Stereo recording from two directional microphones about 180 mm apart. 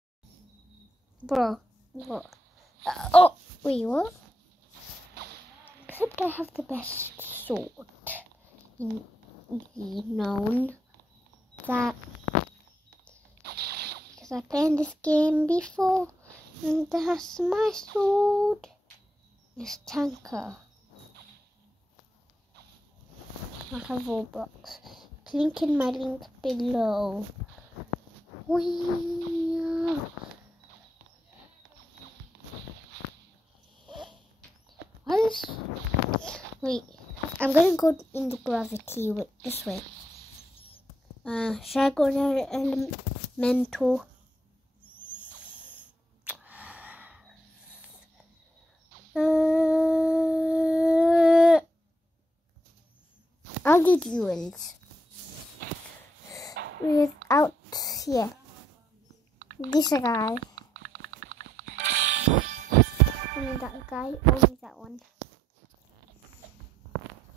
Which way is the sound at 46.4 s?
10° right (ahead or behind).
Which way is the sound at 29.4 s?
5° right (ahead or behind).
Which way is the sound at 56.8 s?
20° left (ahead or behind).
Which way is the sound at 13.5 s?
60° right (ahead or behind).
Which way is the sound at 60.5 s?
90° right.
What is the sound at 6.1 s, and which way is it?
Speech, 10° right (ahead or behind).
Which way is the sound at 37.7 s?
20° left (ahead or behind).